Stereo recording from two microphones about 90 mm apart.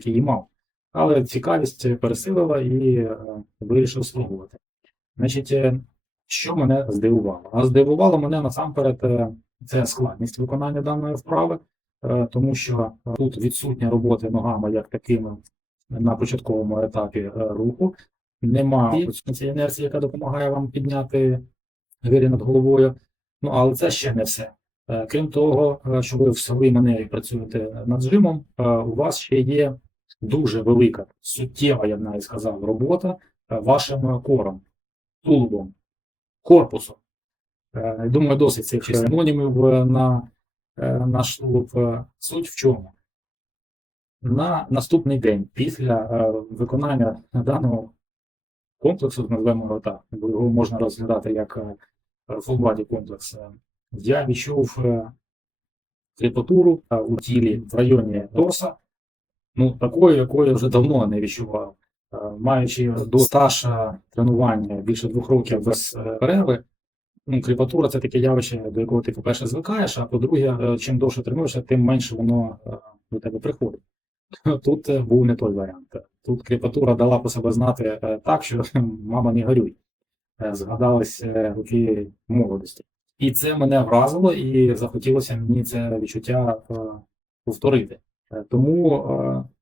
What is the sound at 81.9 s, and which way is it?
Speech, centre (ahead or behind).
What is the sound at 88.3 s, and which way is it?
Speech, centre (ahead or behind).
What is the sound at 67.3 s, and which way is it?
Speech, centre (ahead or behind).